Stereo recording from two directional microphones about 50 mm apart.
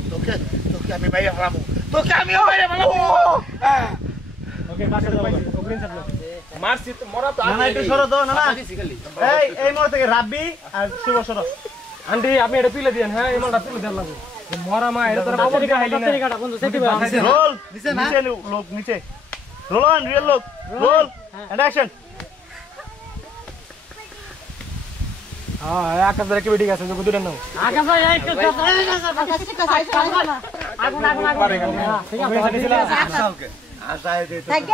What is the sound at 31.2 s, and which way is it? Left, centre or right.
Speech, left.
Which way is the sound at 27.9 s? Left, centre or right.
Left.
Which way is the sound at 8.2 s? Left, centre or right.
Centre.